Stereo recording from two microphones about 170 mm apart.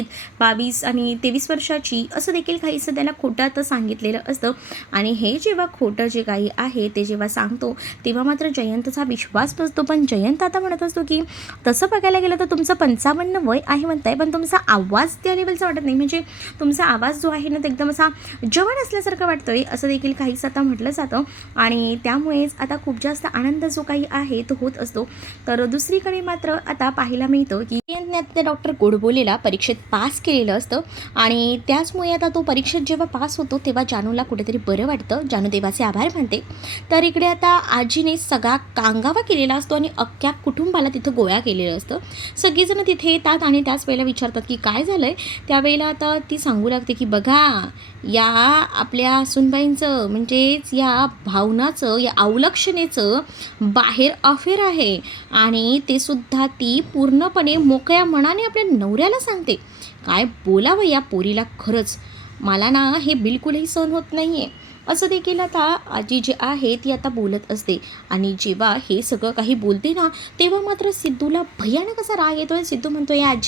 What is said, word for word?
बावीस आणि तेवीस वर्षाची असं देखील काहीसं त्याला खोटं आता सांगितलेलं असतं. आणि हे जेव्हा खोटं जे काही आहे ते जेव्हा सांगतो तेव्हा मात्र जयंतचा विश्वास बसतो. पण जयंत आता म्हणत असतो की तसं बघायला गेलं तर तुमचं पंचावन्न वय आहे म्हणताय, पण तुमचा आवाज त्या लेवलचा वाटत नाही, म्हणजे तुमचा आवाज जो आहे ना तो एकदम असा जवान असल्यासारखं वाटतोय असं देखील काहीसं आता म्हटलं जातं. आणि त्यामुळेच आता खूप जास्त आनंद जो काही आहे तो होत असतो. तर दुसरीकडे मात्र आता पाहायला मिळतं की त्या डॉक्टर गोडबोलेला परीक्षेत पास केलेलं असतं आणि त्याचमुळे आता तो परीक्षेत जेव्हा पास होतो तेव्हा जानूला कुठेतरी बरं वाटतं. जानू देवाचे आभार मानते. तर इकडे आता आजीने सगळा कांगावा केलेला असतो आणि अख्ख्या कुटुंबाला तिथं गोळा केलेलं असतं. सगळीजणं तिथे येतात आणि त्याच वेळेला विचारतात की काय झालं आहे. त्यावेळेला आता ती सांगू लागते की बघा या आपल्या सुनबाईंचं म्हणजेच या भावनाचं या अवलक्षणेचं बाहेर अफेअर आहे आणि ते सुद्धा ती पूर्णपणे मोकळ्या मनाने आपल्या नवऱ्याला सांगते. काय बोलावं या पोरीला, खरंच मला ना हे बिलकुलही सहन होत नाही आहे असं देखील आता आजी जी आहे ती आता बोलत असते. आणि जेव्हा हे सगळं काही बोलते ना तेव्हा मात्र सिद्धूला भयानक असा राग येतो आहे. सिद्धू म्हणतो या आजी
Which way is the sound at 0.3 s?
15° right (ahead or behind).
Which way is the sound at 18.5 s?
15° right (ahead or behind).